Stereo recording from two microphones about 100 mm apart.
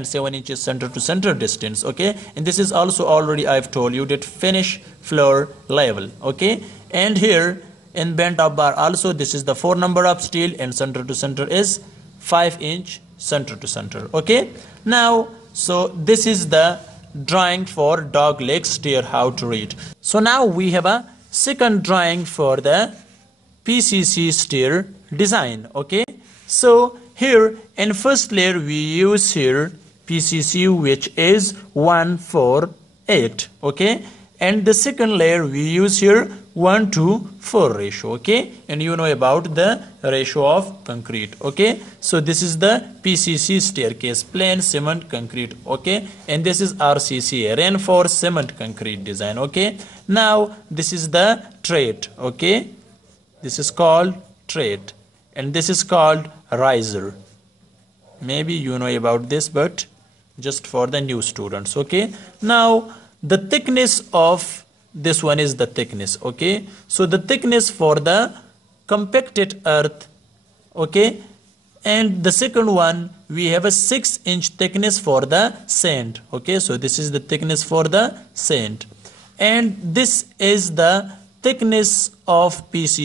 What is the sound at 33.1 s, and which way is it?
Speech, 15° left (ahead or behind).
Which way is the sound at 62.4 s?
20° right (ahead or behind).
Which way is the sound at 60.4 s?
Centre (ahead or behind).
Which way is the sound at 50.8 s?
5° right (ahead or behind).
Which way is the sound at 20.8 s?
15° right (ahead or behind).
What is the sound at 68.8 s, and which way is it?
Speech, 40° right (ahead or behind).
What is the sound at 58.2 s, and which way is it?
Speech, 10° right (ahead or behind).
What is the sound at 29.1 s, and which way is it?
Speech, 15° left (ahead or behind).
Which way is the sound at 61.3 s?
30° right (ahead or behind).